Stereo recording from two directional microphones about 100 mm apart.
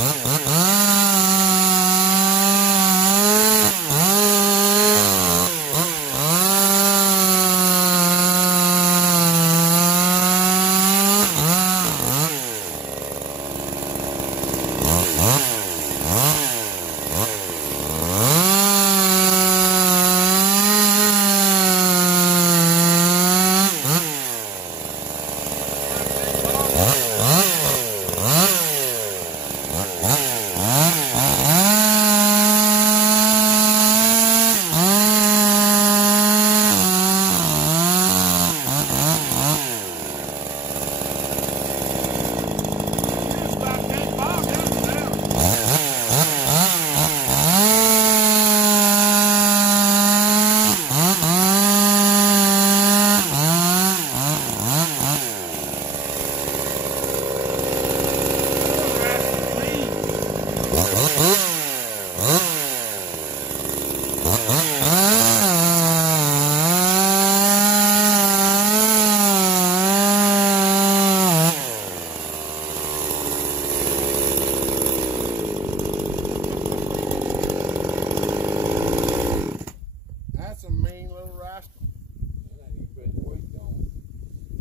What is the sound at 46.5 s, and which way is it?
Chainsaw, 20° right (ahead or behind).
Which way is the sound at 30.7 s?
15° right (ahead or behind).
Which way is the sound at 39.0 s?
20° right (ahead or behind).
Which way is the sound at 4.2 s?
10° right (ahead or behind).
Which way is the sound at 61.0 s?
25° right (ahead or behind).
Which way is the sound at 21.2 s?
5° right (ahead or behind).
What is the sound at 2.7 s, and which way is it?
Wood, 10° right (ahead or behind).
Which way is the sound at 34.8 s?
15° right (ahead or behind).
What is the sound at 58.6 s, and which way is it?
Vehicle, 25° right (ahead or behind).